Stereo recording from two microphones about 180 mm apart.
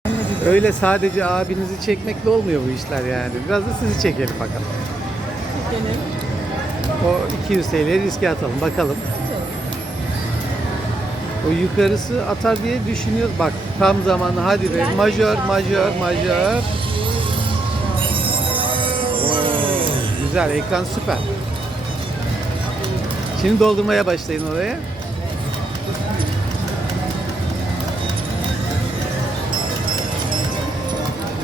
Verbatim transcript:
Öyle sadece abinizi çekmekle olmuyor bu işler yani. Biraz da sizi çekelim bakalım. Çekelim. O iki yüz TL'ye riske atalım bakalım. O yukarısı atar diye düşünüyoruz. Bak tam zamanı, hadi be. Majör, majör, majör. Oo, güzel, ekran süper. Şimdi doldurmaya başlayın oraya.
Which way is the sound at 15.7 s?
Centre (ahead or behind).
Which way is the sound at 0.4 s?
10° left (ahead or behind).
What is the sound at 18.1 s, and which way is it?
Music, 30° right (ahead or behind).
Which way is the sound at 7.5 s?
Centre (ahead or behind).